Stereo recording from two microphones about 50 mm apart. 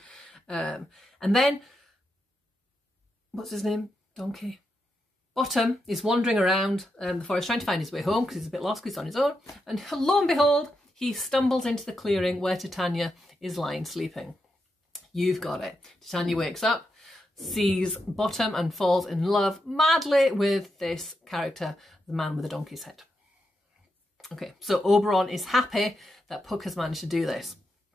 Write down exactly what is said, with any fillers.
Um, and then, what's his name? Donkey. Bottom is wandering around um, the forest trying to find his way home because he's a bit lost because he's on his own. And lo and behold, he stumbles into the clearing where Titania is lying sleeping. You've got it. Titania wakes up, sees Bottom and falls in love madly with this character, the man with the donkey's head. Okay, so Oberon is happy that Puck has managed to do this.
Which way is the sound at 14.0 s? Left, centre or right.
Centre.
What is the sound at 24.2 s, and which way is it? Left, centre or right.
Speech, centre.